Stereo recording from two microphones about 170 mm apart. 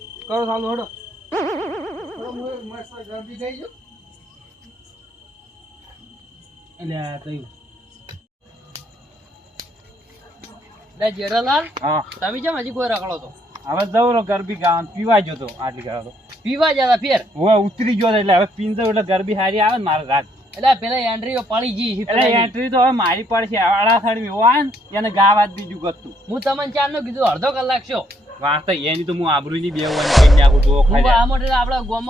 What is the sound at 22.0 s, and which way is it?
A man's voice, 35° right (ahead or behind).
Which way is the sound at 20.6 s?
5° right (ahead or behind).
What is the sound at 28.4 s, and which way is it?
Speech, 30° right (ahead or behind).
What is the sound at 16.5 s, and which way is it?
Speech, centre (ahead or behind).